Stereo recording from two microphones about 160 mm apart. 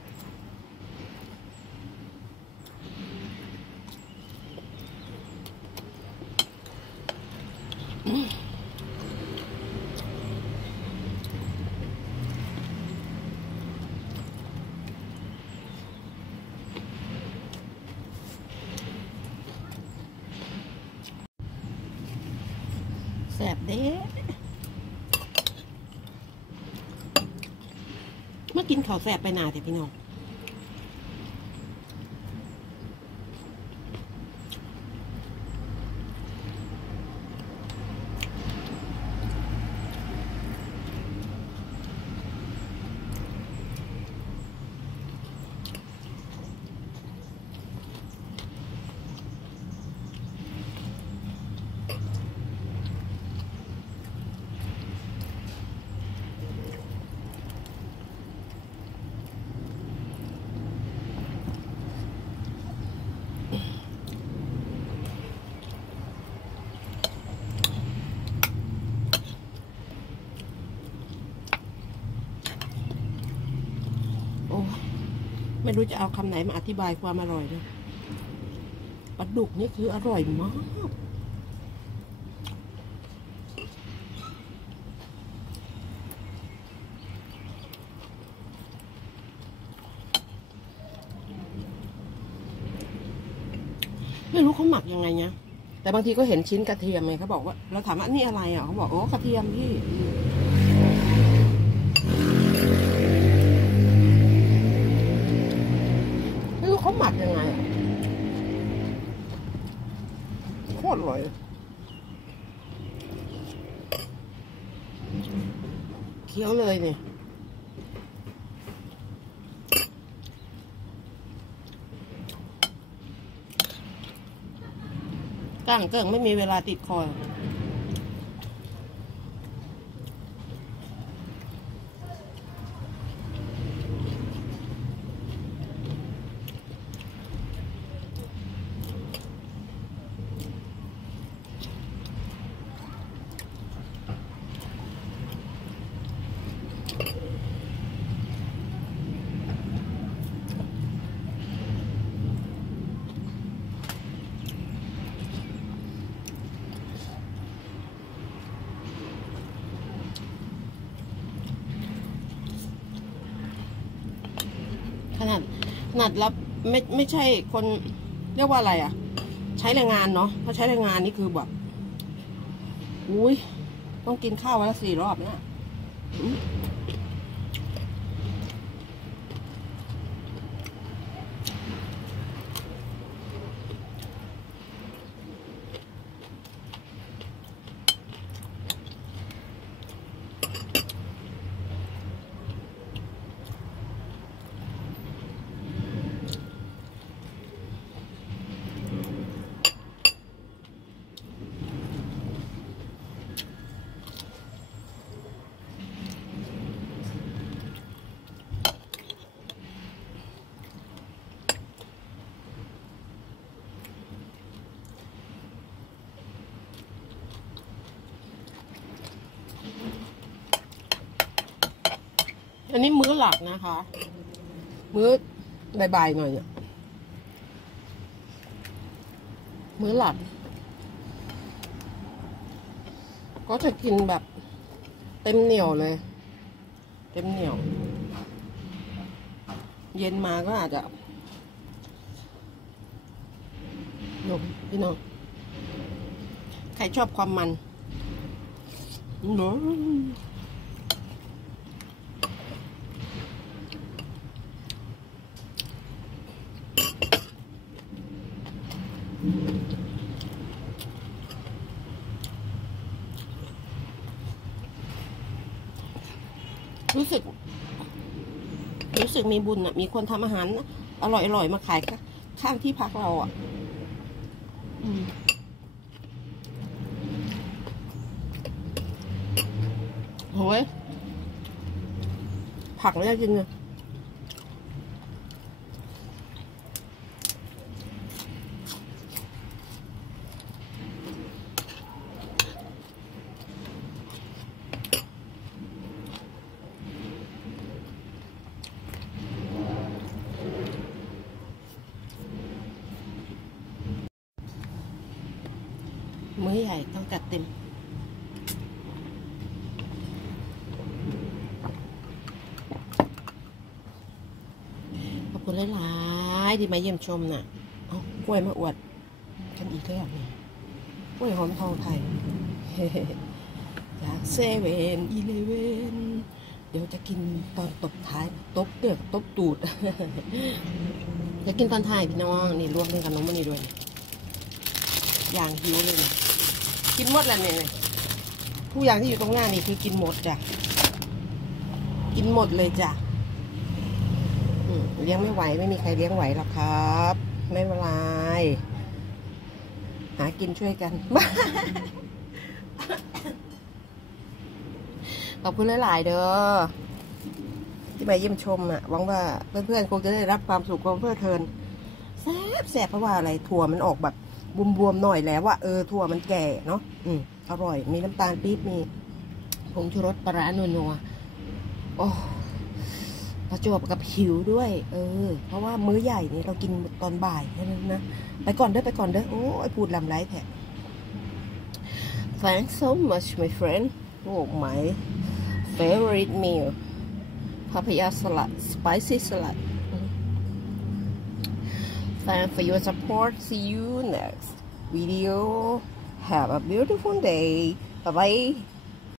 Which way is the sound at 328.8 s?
35° right (ahead or behind).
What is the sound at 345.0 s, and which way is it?
Speech, 25° right (ahead or behind).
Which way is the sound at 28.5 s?
45° right (ahead or behind).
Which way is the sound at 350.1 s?
25° right (ahead or behind).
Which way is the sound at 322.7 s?
45° right (ahead or behind).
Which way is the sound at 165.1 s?
45° right (ahead or behind).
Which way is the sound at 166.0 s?
40° right (ahead or behind).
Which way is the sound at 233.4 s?
30° right (ahead or behind).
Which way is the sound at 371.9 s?
25° right (ahead or behind).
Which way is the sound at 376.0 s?
25° right (ahead or behind).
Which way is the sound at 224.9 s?
25° right (ahead or behind).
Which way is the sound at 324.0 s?
45° right (ahead or behind).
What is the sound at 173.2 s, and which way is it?
Speech, 40° right (ahead or behind).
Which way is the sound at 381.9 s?
25° right (ahead or behind).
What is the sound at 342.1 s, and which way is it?
Speech, 30° right (ahead or behind).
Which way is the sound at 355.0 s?
30° right (ahead or behind).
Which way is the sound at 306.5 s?
40° right (ahead or behind).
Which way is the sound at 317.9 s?
35° right (ahead or behind).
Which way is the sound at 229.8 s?
25° right (ahead or behind).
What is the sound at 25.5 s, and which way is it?
Cutlery, centre (ahead or behind).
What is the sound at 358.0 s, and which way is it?
Speech, 15° right (ahead or behind).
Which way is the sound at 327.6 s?
35° right (ahead or behind).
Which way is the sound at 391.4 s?
30° right (ahead or behind).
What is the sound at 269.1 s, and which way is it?
Speech, 40° right (ahead or behind).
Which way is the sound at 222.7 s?
45° right (ahead or behind).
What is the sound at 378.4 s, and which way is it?
A woman's voice, 30° right (ahead or behind).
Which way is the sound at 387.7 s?
25° right (ahead or behind).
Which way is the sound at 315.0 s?
35° right (ahead or behind).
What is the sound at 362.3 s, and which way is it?
Speech, 30° right (ahead or behind).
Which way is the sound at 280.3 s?
45° right (ahead or behind).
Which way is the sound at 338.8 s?
35° right (ahead or behind).